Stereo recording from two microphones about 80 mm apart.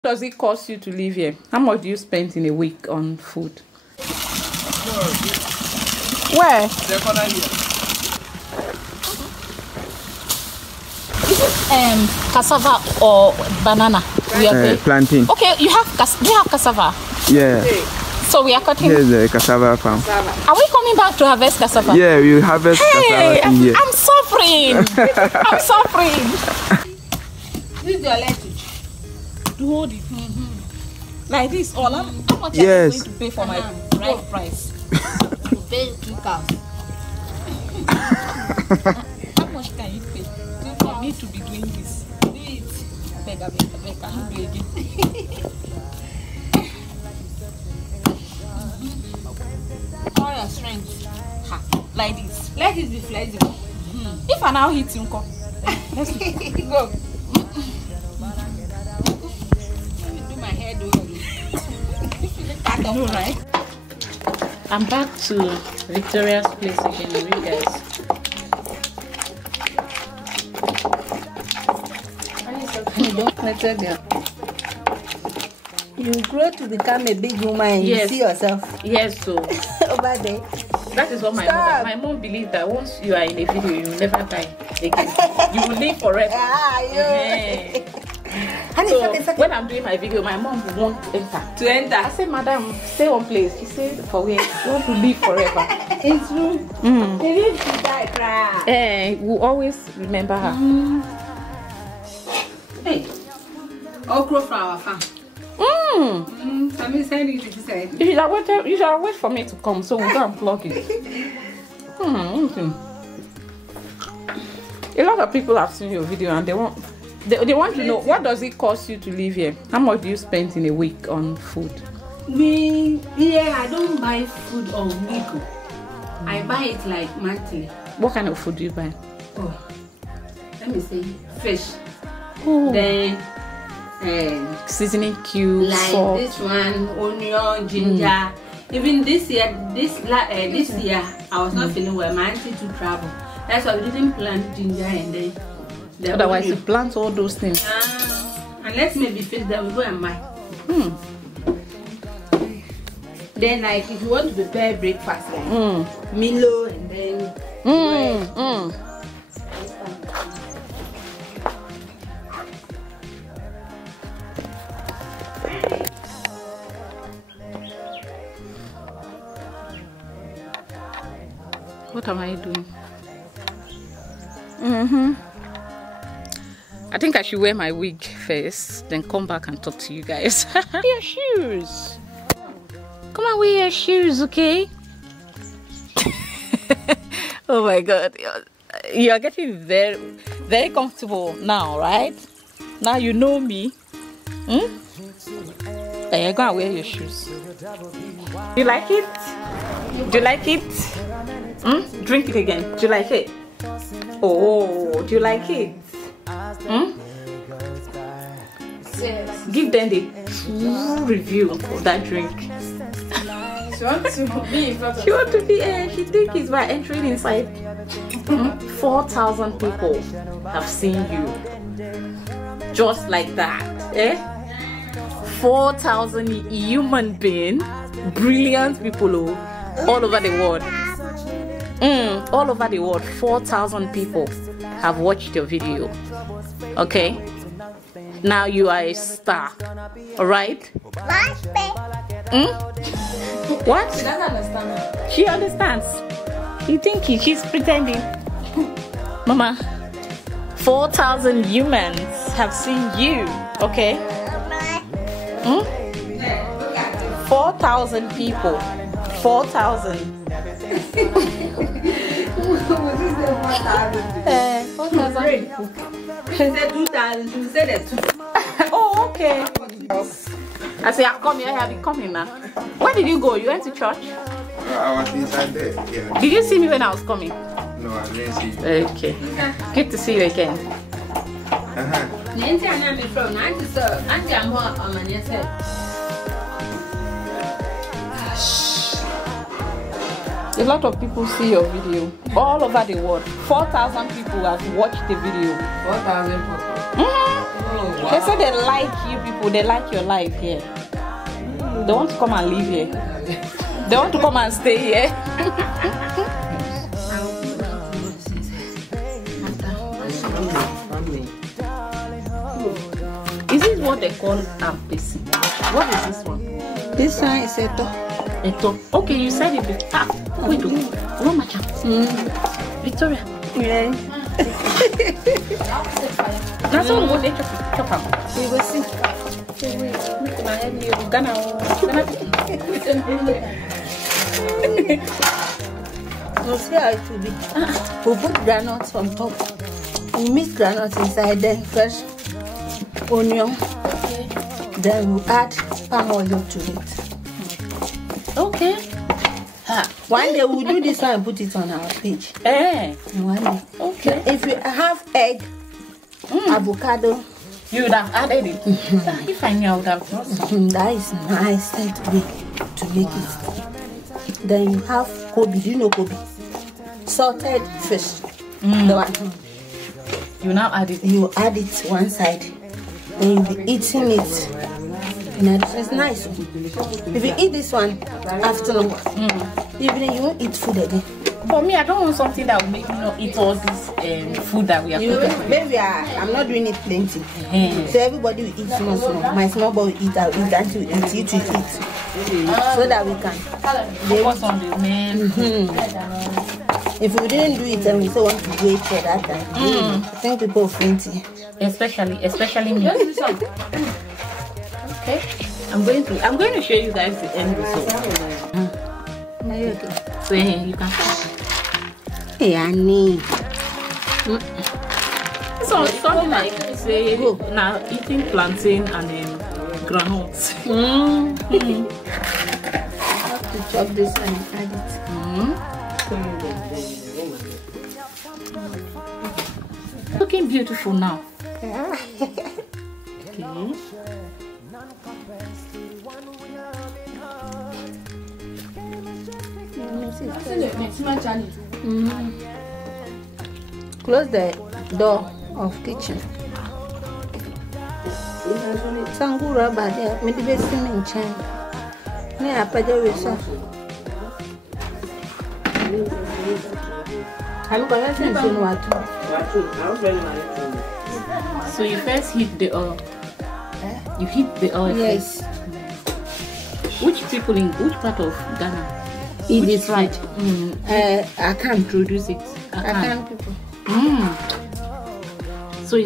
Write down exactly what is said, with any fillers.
does it cost you to live here? How much do you spend in a week on food? Where? Um, cassava or banana? We are uh, planting. Okay, you have cas do you have cassava? Yeah. So we are cutting. Here's the cassava farm. Are we coming back to harvest cassava? Yeah, we harvest hey, cassava in here. I'm suffering. I'm suffering. This is your electric. To hold it. Mm-hmm. Like this, all how much yes. are you going to pay for my uh-huh. right price? To pay two cows. How much can you pay for me to be doing this? Do it. Beg, beg, beg, can you do it? All your strength. Ha. Like this. Let it be flexible. Mm-hmm. If I now hit you, go. Let's go. No, right? I'm back to Victoria's place again, you guys. You grow to become a big woman and yes. you see yourself. Yes, so over there. That is what my mom. My mom believes that once you are in a video, you will never die again. You will live forever. Ah, yeah. So when I'm doing my video, my mom won't enter. To enter? I said, madam, stay one place. She said, for where? You want to live forever. It's true. Mm. Even if she die, cry. Eh, we'll always remember her. Mm. Hey, okra flower farm. Mm. Mm. Let me send it. You say. You shall wait. You shall wait for me to come, so we'll go and plug it. Hmm. Okay. A lot of people have seen your video and they want. They, they want to know, what does it cost you to live here? How much do you spend in a week on food? We yeah, I don't buy food on week. Mm. I buy it like monthly. What kind of food do you buy? Oh, let me say fish. Ooh. Then uh, seasoning cubes, like salt. This one, onion, ginger. Mm. Even this year, this uh, this year, I was not mm. feeling well. My auntie to travel. That's why we didn't plant ginger and then. The Otherwise, you plant all those things. Uh, unless maybe fish that we go and buy. Mm. Then, like, if you want to prepare breakfast, like mm. Milo and then. Mm. Mm. What am I doing? Mm-hmm. I think I should wear my wig first, then come back and talk to you guys. Your shoes. Come on, wear your shoes, okay? Oh my God, you're, you're getting very, very comfortable now, right? Now you know me. Hmm? Then you're gonna wear your shoes. You like it? Do you like it? Hmm? Drink it again. Do you like it? Oh, do you like it? Hmm? Yes. Give them the true review of that drink. She wants to be in front of She wants to be uh, she thinks it's by entering inside. Hmm? Four thousand people have seen you. Just like that. Eh? Four thousand human beings, brilliant people all over the world. Mm, all over the world, four thousand people have watched your video. Okay, now you are a star. All right, Hmm? What? She doesn't understand. She understands. You think he, she's pretending? Mama, four thousand humans have seen you, okay? Hmm? four thousand people. four thousand. uh, four thousand people. She said two thousand. She said it. Oh, okay. I say, come here, have you come in now? Where did you go? You went to church? I was inside there. Yeah. Did you see me when I was coming? No, I didn't see you. Okay. Good to see you again. Uh-huh. Nancy and I'm from Nancy, sir. Auntie, I'm on my next head. A lot of people see your video all over the world. four thousand people have watched the video. four thousand people? Mm-hmm. Oh, wow. They say they like you people, they like your life here. Mm. They want to come and live here. They want to come and stay here. Is this what they call ampesi? What is this one? This one is eto. Eto. Okay, you said it before. Ah, wait, what much? Victoria. Yeah. That's all what they chop chop up. We will see. Gonna we'll see how it will be. We'll put granules on top. We mix granules inside, then fresh onion. Okay. Then we'll add palm oil to it. Okay. Ha. One day we'll do this one and put it on our page. Eh. One day. Okay. If you have egg, mm. avocado, you would have added it. Mm-hmm. If I knew, I would have done something. That is nice thing to make, to make it. Then you have Kobe. Do you know Kobe? Salted fish. Mm. The one. You now add it. You add it one side. Then you'll be eating it. Now, it's nice. If you eat this one afternoon, mm. evening you won't eat food again. For me, I don't want something that will make me not eat all this um, food that we are you cooking. Maybe I, I'm not doing it plenty. Mm. So everybody will eat small, small. My small boy will eat, I'll eat until you eat, you to eat. Mm. So that we can focus on the men. Mm-hmm. If we didn't do it and we still want to wait for that time, mm. I think people are plenty. Especially, especially me. Okay, I'm going to I'm going to show you guys the end result. Mm. So yeah, you can see. Hey, Annie. Mm. So something like you say now eating plantain and then granules. Mm. Mm. I have to chop this and add it. Mm. Looking beautiful now. Okay. Mm. Close the door of kitchen. Sangura bade, me the cement chain. Ne apaje we so. I'm going to say what. So you first heat the oil. You heat the oil. Yes. First. Which people in which part of Ghana? Eat this right. Mm. Uh, I can't produce it. I, I can't. can't people. Mm. So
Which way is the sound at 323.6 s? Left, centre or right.
Centre.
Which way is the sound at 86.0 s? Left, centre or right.
Centre.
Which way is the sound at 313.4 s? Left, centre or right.
Centre.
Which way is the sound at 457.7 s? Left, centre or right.
Right.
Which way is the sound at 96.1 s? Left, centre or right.
Centre.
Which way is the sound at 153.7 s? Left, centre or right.
Centre.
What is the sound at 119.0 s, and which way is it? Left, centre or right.
Speech, centre.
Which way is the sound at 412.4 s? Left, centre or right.
Centre.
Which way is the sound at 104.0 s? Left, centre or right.
Centre.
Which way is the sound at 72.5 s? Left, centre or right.
Centre.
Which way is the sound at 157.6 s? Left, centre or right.
Centre.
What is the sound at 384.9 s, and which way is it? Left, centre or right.
Speech, centre.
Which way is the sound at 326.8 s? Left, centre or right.
Centre.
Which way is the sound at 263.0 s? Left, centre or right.
Centre.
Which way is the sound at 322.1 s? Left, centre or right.
Centre.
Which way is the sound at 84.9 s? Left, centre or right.
Right.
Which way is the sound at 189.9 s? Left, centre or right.
Centre.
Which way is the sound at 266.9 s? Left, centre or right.
Centre.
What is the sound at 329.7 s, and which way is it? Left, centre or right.
Speech, centre.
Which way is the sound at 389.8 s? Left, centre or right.
Centre.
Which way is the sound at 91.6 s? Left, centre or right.
Centre.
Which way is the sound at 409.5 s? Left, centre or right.
Centre.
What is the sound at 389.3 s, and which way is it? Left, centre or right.
Speech, right.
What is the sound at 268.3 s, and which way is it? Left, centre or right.
Speech, centre.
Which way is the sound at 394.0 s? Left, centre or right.
Centre.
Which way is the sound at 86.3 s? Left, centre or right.
Right.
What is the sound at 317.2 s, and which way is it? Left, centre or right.
Music, right.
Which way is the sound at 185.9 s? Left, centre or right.
Centre.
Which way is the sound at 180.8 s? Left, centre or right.
Centre.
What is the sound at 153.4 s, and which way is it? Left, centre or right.
Speech, centre.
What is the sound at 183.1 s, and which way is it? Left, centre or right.
Speech, centre.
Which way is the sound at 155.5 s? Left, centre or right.
Centre.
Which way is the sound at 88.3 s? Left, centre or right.
Right.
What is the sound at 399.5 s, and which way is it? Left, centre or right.
Speech, centre.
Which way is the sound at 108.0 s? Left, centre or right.
Centre.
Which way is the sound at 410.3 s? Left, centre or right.
Centre.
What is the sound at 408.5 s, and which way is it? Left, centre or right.
Speech, centre.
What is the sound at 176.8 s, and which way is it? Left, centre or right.
Speech, centre.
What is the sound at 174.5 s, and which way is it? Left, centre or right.
Music, left.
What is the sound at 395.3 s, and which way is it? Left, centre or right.
Speech, centre.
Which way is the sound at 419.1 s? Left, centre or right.
Centre.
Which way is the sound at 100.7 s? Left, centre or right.
Centre.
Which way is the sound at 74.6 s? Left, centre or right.
Centre.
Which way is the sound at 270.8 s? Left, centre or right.
Centre.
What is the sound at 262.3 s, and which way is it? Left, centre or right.
Music, centre.